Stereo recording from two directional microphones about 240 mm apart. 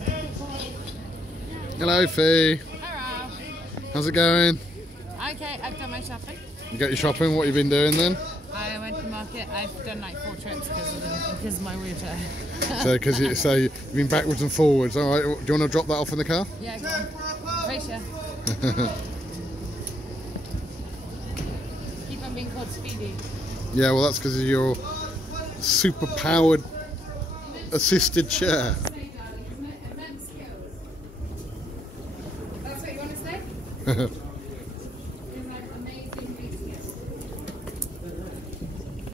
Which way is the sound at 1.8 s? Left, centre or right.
Centre.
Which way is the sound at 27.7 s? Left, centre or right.
Centre.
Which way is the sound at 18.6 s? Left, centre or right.
Centre.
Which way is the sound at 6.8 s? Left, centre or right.
Centre.